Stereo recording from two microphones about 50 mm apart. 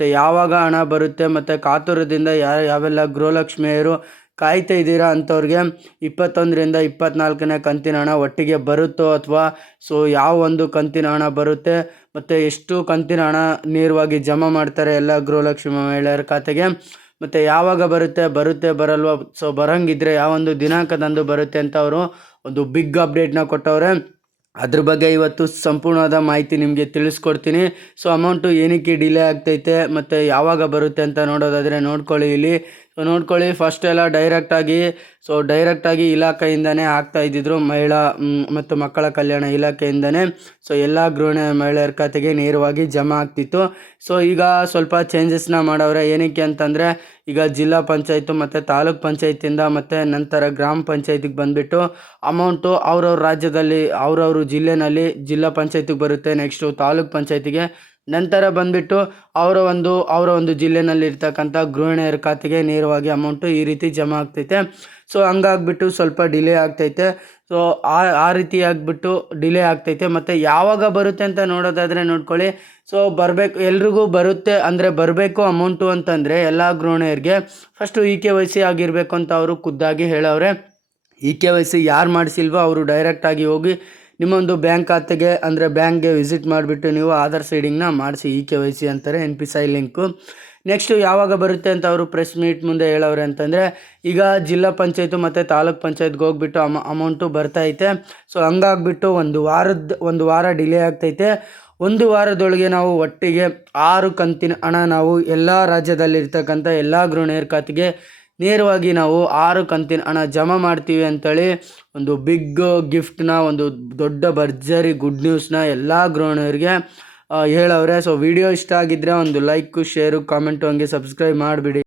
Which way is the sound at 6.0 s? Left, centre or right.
Right.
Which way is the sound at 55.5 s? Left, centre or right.
Right.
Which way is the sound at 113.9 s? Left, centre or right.
Right.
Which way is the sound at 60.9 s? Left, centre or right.
Right.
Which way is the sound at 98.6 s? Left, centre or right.
Right.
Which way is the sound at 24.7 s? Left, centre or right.
Right.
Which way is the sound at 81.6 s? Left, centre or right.
Right.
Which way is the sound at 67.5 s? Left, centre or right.
Right.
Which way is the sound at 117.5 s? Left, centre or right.
Right.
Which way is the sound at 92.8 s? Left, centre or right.
Right.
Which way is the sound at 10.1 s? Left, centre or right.
Right.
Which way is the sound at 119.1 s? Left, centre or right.
Right.